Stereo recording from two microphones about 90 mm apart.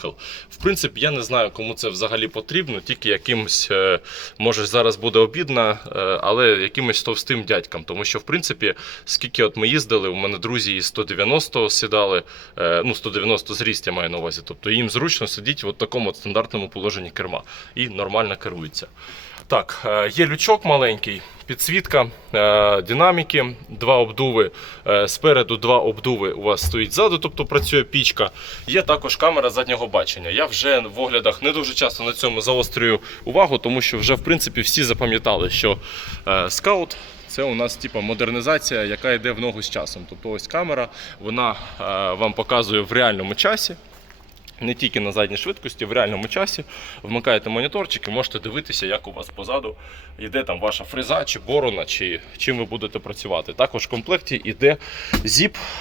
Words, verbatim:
В принципі, я не знаю, кому це взагалі потрібно, тільки якимось, може зараз буде обідно, але якимось товстим дядькам. Тому що, в принципі, скільки от ми їздили, у мене друзі і сто дев'яносто сідали, ну сто дев'яносто зріст я маю на увазі, тобто їм зручно сидіти в такому от стандартному положенні керма і нормально керується. Так, є лючок маленький, підсвітка, динаміки, два обдуви, спереду два обдуви у вас стоїть ззаду, тобто працює пічка. Є також камера заднього бачення. Я вже в оглядах не дуже часто на цьому заострюю увагу, тому що вже в принципі всі запам'ятали, що Scout це у нас типу модернізація, яка йде в ногу з часом. Тобто ось камера, вона вам показує в реальному часі. Не тільки на задній швидкості, в реальному часі вмикаєте моніторчик і можете дивитися, як у вас позаду йде там ваша фреза чи борона, чи чим ви будете працювати. Також в комплекті йде зіп,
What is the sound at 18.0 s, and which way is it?
Speech, 50° left (ahead or behind).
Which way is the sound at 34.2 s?
90° left.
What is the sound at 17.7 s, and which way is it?
Speech, 75° left (ahead or behind).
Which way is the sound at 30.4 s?
10° left (ahead or behind).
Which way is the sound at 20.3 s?
60° left (ahead or behind).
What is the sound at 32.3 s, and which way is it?
Speech, 45° left (ahead or behind).